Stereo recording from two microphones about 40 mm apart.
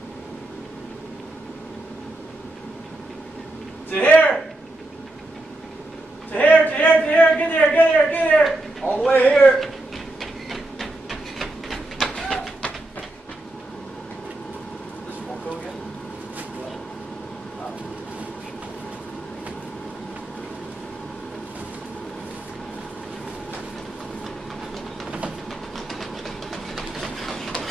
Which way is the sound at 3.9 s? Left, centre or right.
Left.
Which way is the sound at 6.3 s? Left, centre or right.
Left.